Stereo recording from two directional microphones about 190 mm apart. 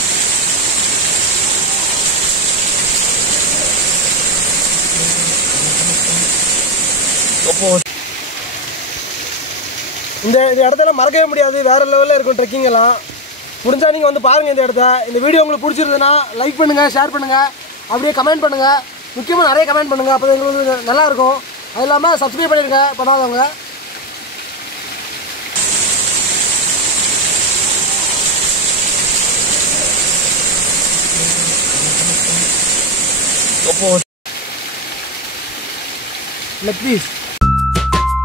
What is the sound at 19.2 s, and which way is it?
Speech, 20° left (ahead or behind).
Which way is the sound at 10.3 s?
35° left (ahead or behind).